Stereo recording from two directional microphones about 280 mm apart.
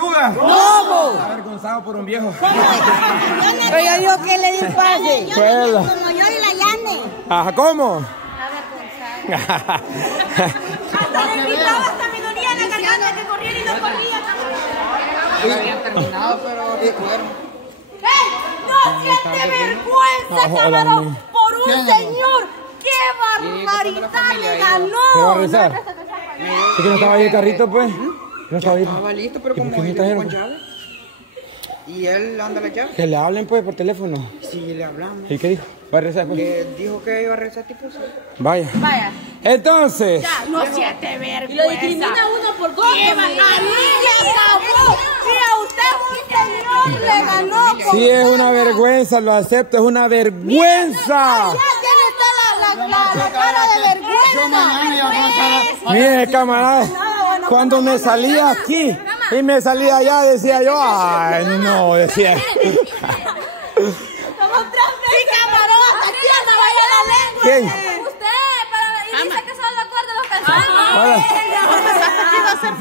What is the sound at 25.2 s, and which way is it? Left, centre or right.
Speech, right.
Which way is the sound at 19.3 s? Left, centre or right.
Centre.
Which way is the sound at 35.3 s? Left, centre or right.
Right.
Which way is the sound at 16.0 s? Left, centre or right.
Centre.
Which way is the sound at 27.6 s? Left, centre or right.
Right.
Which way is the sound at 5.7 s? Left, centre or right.
Left.